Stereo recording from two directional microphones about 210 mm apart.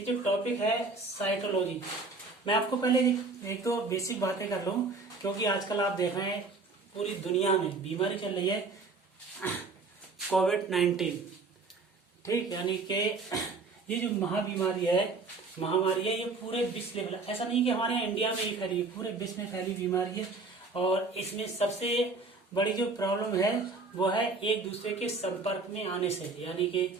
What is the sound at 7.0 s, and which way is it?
A man's voice, 30° left (ahead or behind).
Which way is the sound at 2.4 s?
25° left (ahead or behind).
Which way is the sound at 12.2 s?
15° left (ahead or behind).